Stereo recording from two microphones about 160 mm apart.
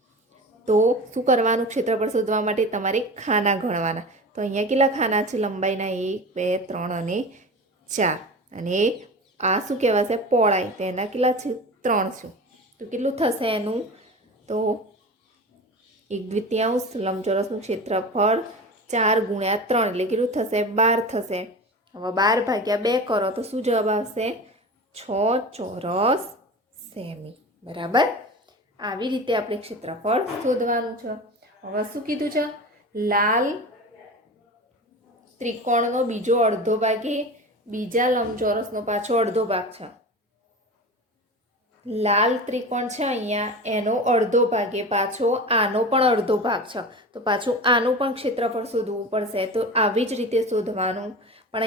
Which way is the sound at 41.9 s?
40° right (ahead or behind).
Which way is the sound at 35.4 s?
50° right (ahead or behind).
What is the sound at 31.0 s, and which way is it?
A woman's voice, 75° right (ahead or behind).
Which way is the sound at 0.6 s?
50° right (ahead or behind).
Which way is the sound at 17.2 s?
45° right (ahead or behind).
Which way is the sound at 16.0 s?
45° right (ahead or behind).